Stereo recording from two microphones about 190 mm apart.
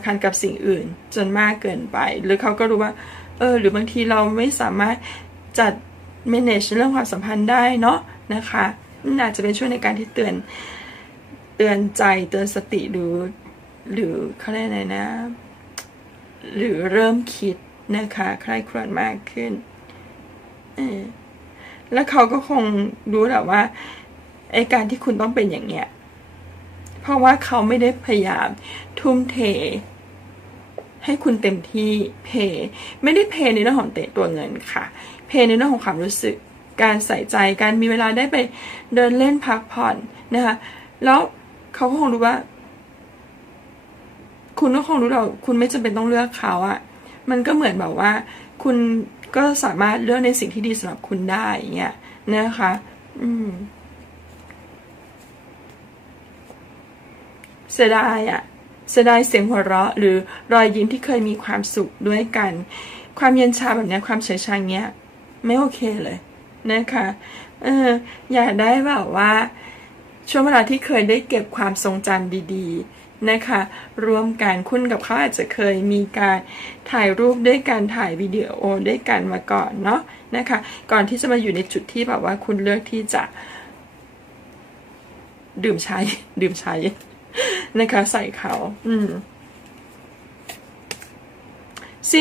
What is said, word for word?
คันกับสิ่งอื่นจนมากเกินไปหรือเขาก็รู้ว่าเออหรือบางทีเราไม่สามารถจัด manage เรื่องความสัมพันธ์ได้เนาะนะคะน่าจะเป็นช่วยในการที่เตือนเตือนใจเตือนสติหรือหรือเขาเรียกอะไรนะหรือเริ่มคิดนะคะใคร่ครวญมากขึ้นเออแล้วเขาก็คงรู้แหละว่าไอ้การที่คุณต้องเป็นอย่างเงี้ยเพราะว่าเขาไม่ได้พยายามทุ่มเทให้คุณเต็มที่เพย์ไม่ได้เพย์ในเรื่องของเตะตัวเงินค่ะเพย์ในเรื่องของความรู้สึกการใส่ใจการมีเวลาได้ไปเดินเล่นพักผ่อนนะคะแล้วเขาก็คงรู้ว่าคุณก็คงรู้ว่าคุณไม่จำเป็นต้องเลือกเขาอะมันก็เหมือนแบบว่าคุณก็สามารถเลือกในสิ่งที่ดีสำหรับคุณได้อย่างเงี้ยนะคะอืมเสียดายอะเสียดายเสียงหัวเราะหรือรอยยิ้มที่เคยมีความสุขด้วยกันความเย็นชาแบบนี้ความเฉยชาเงี้ยไม่โอเคเลยนะคะเอออยากได้แบบว่าช่วงเวลาที่เคยได้เก็บความทรงจำดีๆนะคะรวมกันคุณกับเขาอาจจะเคยมีการถ่ายรูปด้วยกันถ่ายวิดีโอด้วยกันมาก่อนเนาะนะคะก่อนที่จะมาอยู่ในจุดที่แบบว่าคุณเลือกที่จะดื่มชาดื่มชานะคะใส่เขาอืม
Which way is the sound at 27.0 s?
Centre (ahead or behind).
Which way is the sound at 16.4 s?
Centre (ahead or behind).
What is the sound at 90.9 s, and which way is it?
Computer keyboard, 40° right (ahead or behind).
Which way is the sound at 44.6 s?
5° left (ahead or behind).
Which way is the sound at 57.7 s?
5° left (ahead or behind).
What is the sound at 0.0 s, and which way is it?
Speech, 5° left (ahead or behind).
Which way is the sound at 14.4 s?
5° left (ahead or behind).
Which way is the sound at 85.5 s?
5° left (ahead or behind).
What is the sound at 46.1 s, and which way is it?
A woman's voice, 5° left (ahead or behind).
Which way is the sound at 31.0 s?
5° left (ahead or behind).